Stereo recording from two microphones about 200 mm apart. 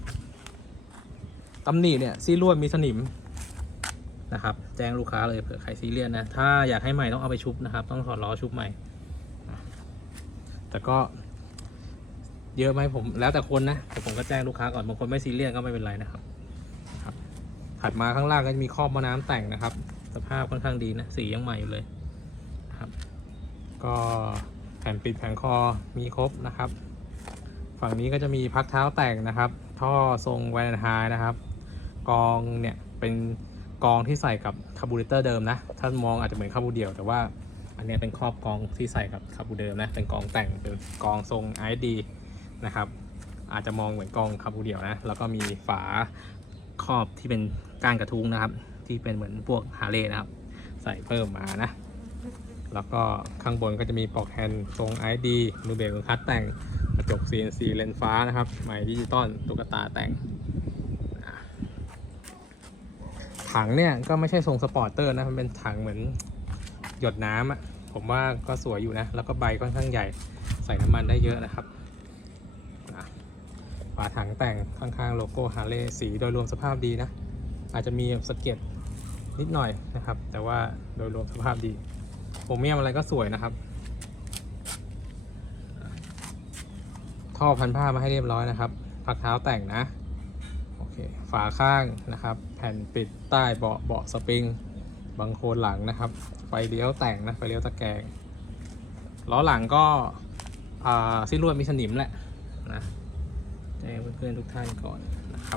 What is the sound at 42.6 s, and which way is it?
Speech, 5° right (ahead or behind).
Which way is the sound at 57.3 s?
55° left (ahead or behind).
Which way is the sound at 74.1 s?
10° right (ahead or behind).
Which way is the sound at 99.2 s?
5° right (ahead or behind).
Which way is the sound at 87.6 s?
15° right (ahead or behind).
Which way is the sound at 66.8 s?
Centre (ahead or behind).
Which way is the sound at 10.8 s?
10° right (ahead or behind).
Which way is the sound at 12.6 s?
5° right (ahead or behind).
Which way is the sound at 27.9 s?
30° left (ahead or behind).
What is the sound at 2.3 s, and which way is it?
Speech, 5° right (ahead or behind).